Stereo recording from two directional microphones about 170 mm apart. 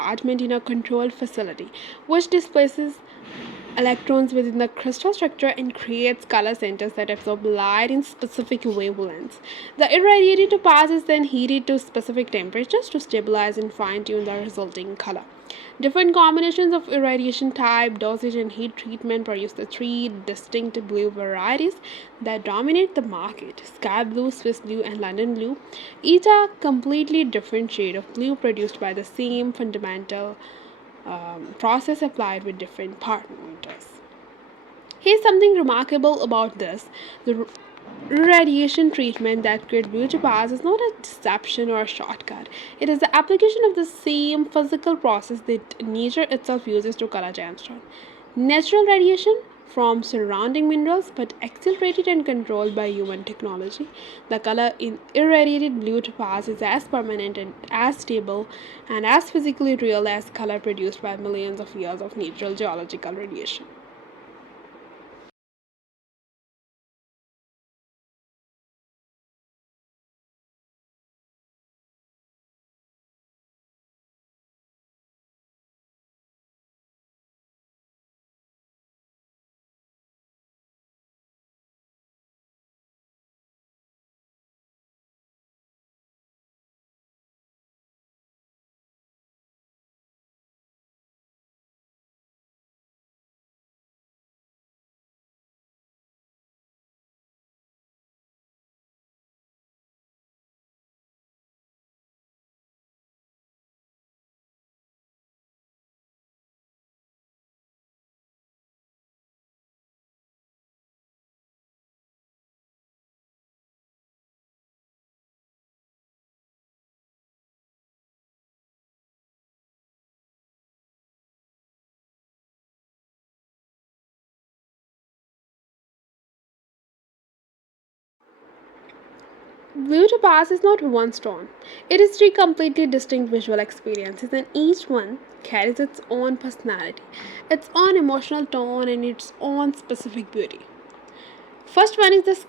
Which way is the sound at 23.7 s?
40° right (ahead or behind).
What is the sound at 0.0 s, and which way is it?
A woman's voice, 40° right (ahead or behind).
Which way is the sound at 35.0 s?
40° right (ahead or behind).